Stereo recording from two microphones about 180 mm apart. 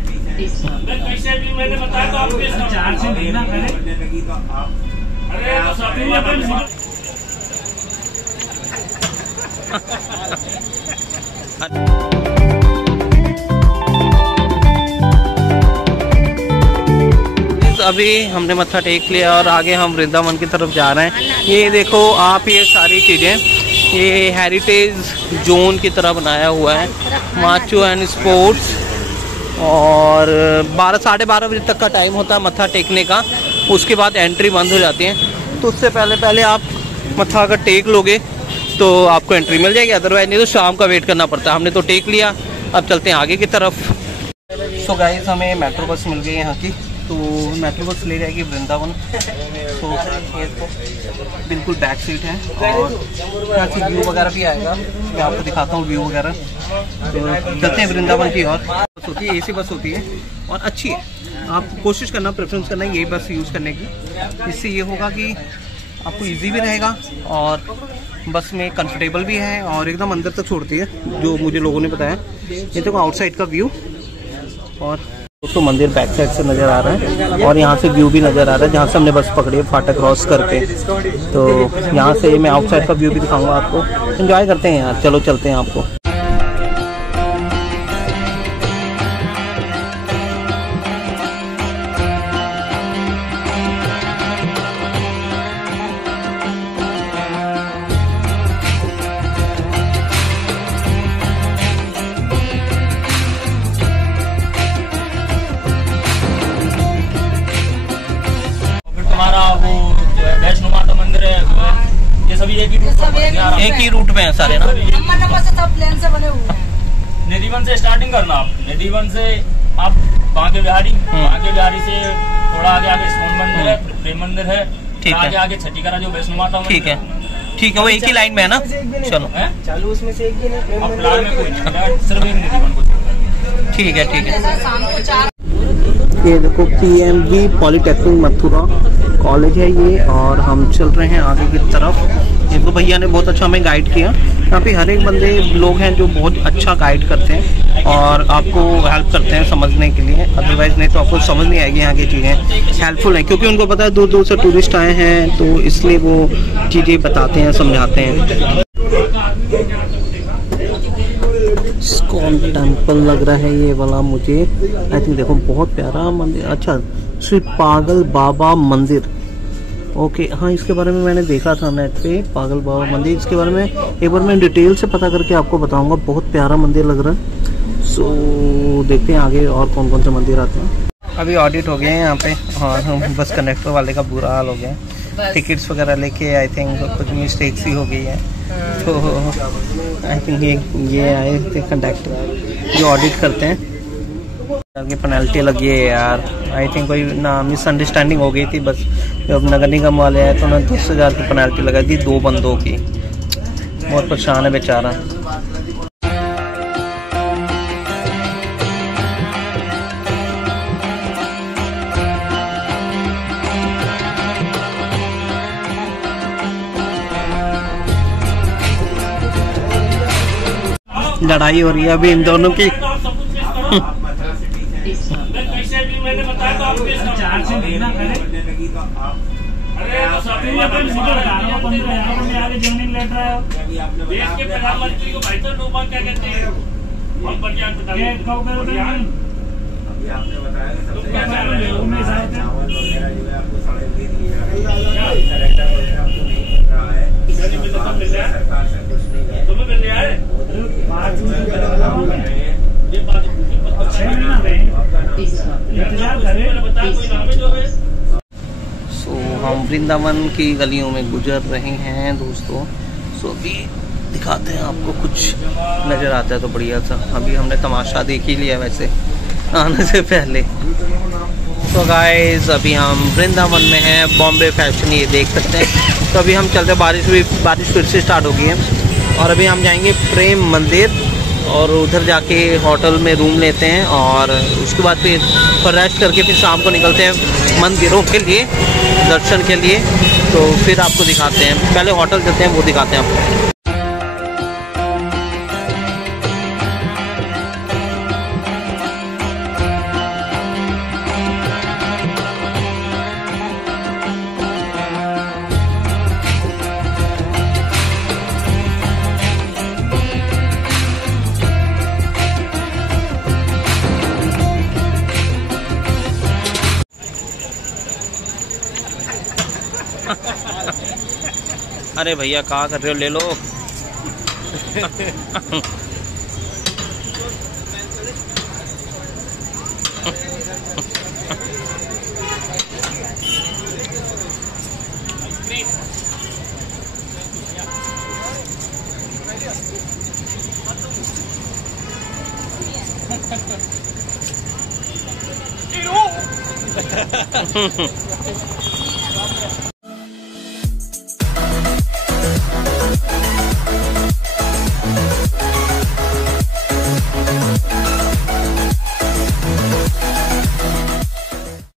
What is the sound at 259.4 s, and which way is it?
Speech, centre (ahead or behind).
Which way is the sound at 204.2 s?
Centre (ahead or behind).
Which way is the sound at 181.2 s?
5° right (ahead or behind).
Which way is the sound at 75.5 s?
5° right (ahead or behind).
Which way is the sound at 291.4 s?
Centre (ahead or behind).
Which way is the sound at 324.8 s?
Centre (ahead or behind).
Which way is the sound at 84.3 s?
Centre (ahead or behind).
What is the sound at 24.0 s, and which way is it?
Speech, centre (ahead or behind).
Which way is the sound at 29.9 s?
15° right (ahead or behind).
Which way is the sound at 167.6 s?
15° right (ahead or behind).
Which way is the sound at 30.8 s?
5° left (ahead or behind).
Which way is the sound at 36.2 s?
15° right (ahead or behind).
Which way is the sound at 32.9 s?
Centre (ahead or behind).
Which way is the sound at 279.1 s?
25° right (ahead or behind).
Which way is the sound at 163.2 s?
25° right (ahead or behind).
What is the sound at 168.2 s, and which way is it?
Speech, 5° right (ahead or behind).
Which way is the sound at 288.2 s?
5° right (ahead or behind).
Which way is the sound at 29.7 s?
5° right (ahead or behind).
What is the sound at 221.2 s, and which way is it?
A man's voice, centre (ahead or behind).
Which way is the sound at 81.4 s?
5° right (ahead or behind).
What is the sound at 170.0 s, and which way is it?
Speech, 5° right (ahead or behind).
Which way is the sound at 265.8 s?
Centre (ahead or behind).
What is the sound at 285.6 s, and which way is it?
Speech, centre (ahead or behind).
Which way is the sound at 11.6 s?
Centre (ahead or behind).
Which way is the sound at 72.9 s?
15° right (ahead or behind).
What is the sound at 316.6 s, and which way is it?
Music, centre (ahead or behind).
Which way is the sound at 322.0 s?
Centre (ahead or behind).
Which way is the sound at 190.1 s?
20° right (ahead or behind).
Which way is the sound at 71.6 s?
30° left (ahead or behind).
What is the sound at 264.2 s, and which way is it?
Speech, 5° left (ahead or behind).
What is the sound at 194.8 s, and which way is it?
Speech, 5° right (ahead or behind).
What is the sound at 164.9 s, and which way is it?
Speech, 10° right (ahead or behind).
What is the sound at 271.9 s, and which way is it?
Speech, centre (ahead or behind).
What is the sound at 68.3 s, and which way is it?
Speech, centre (ahead or behind).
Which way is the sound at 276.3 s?
Centre (ahead or behind).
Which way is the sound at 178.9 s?
15° left (ahead or behind).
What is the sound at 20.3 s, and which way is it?
Speech, 5° right (ahead or behind).